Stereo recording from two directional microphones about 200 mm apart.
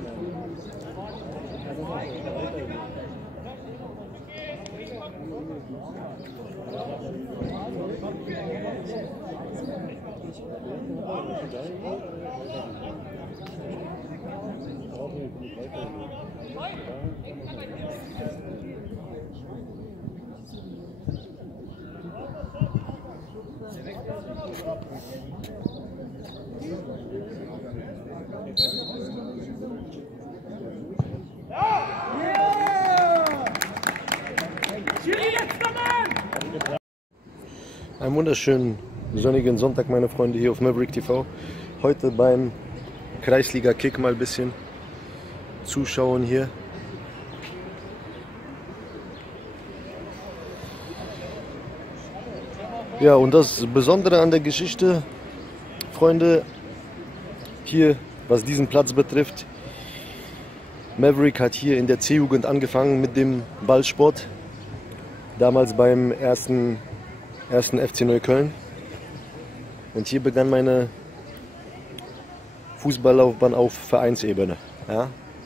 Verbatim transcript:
Einen wunderschönen sonnigen Sonntag, meine Freunde, hier auf Maverick T V. Heute beim Kreisliga-Kick mal ein bisschen zuschauen hier. Ja, und das Besondere an der Geschichte, Freunde, hier, was diesen Platz betrifft, Maverick hat hier in der C-Jugend angefangen mit dem Ballsport. Damals beim ersten ersten F C Neukölln. Und hier begann meine Fußballlaufbahn auf Vereinsebene. Ja?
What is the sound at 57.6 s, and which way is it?
Speech, 10° left (ahead or behind).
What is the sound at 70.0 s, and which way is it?
Speech, centre (ahead or behind).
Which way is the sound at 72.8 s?
10° left (ahead or behind).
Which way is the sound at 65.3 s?
10° left (ahead or behind).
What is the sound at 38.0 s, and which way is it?
A man's voice, centre (ahead or behind).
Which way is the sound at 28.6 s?
Centre (ahead or behind).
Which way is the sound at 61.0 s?
5° left (ahead or behind).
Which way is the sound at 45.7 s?
Centre (ahead or behind).